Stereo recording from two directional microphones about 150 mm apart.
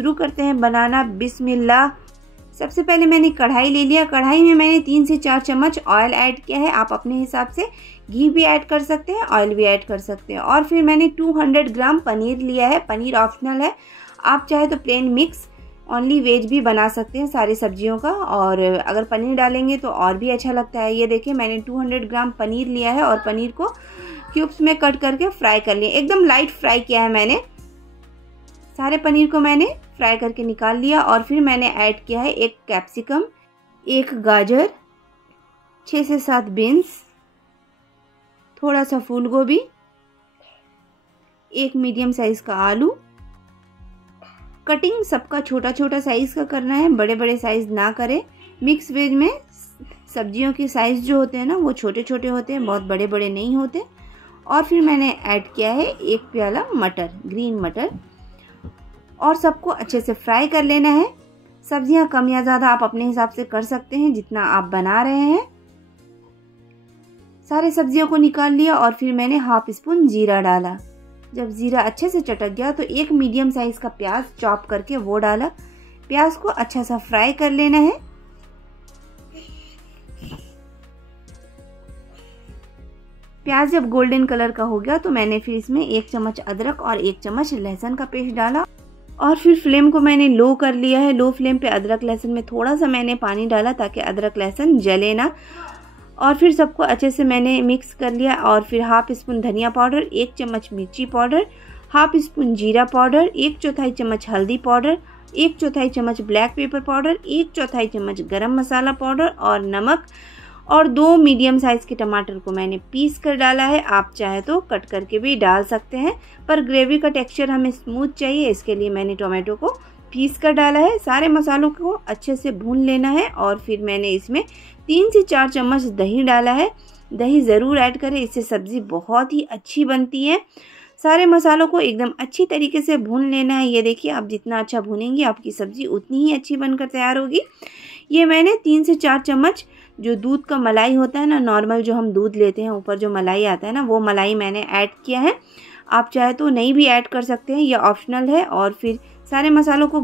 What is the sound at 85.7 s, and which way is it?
Speech, 25° right (ahead or behind).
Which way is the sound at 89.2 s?
10° right (ahead or behind).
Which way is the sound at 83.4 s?
15° right (ahead or behind).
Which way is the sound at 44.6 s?
25° right (ahead or behind).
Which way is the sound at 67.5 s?
20° right (ahead or behind).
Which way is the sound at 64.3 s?
25° right (ahead or behind).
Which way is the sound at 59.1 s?
20° right (ahead or behind).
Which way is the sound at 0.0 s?
20° right (ahead or behind).